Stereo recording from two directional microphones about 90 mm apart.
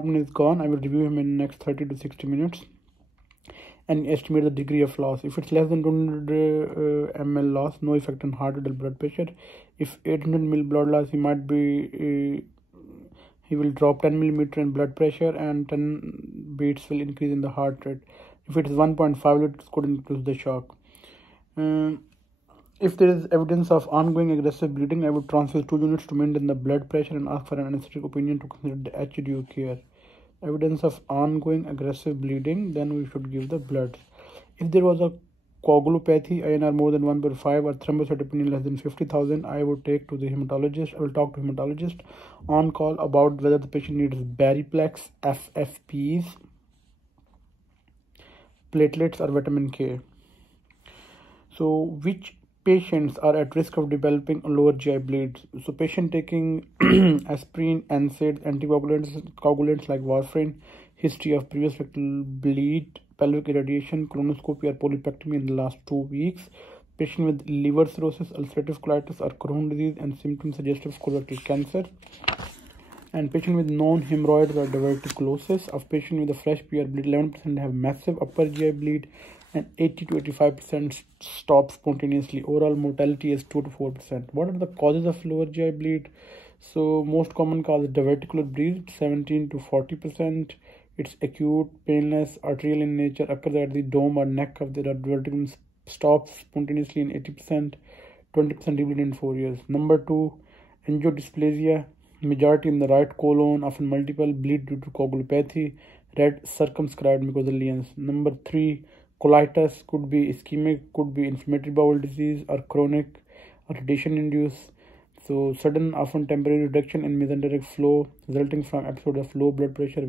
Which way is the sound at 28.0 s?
15° right (ahead or behind).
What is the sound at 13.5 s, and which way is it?
Speech, 15° right (ahead or behind).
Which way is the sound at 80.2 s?
20° right (ahead or behind).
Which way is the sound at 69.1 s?
10° right (ahead or behind).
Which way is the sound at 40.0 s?
15° right (ahead or behind).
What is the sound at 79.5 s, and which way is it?
Speech, 20° right (ahead or behind).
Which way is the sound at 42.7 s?
10° right (ahead or behind).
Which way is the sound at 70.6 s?
20° right (ahead or behind).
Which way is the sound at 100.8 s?
20° right (ahead or behind).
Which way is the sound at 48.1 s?
20° right (ahead or behind).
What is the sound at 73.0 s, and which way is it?
Speech, 20° right (ahead or behind).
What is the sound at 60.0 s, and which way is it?
Speech, 15° right (ahead or behind).